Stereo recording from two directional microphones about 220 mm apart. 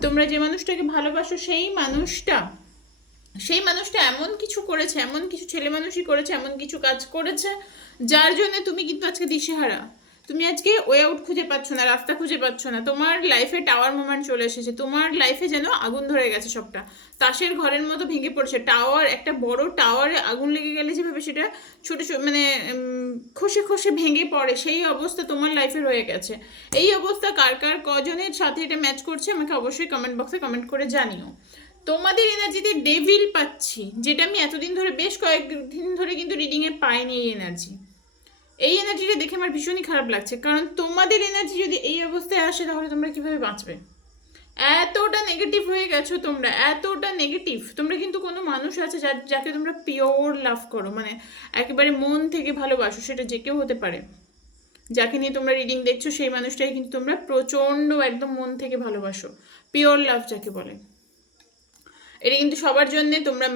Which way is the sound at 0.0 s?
50° left (ahead or behind).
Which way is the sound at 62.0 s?
50° left (ahead or behind).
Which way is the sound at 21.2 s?
50° left (ahead or behind).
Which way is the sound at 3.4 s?
50° left (ahead or behind).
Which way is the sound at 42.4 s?
50° left (ahead or behind).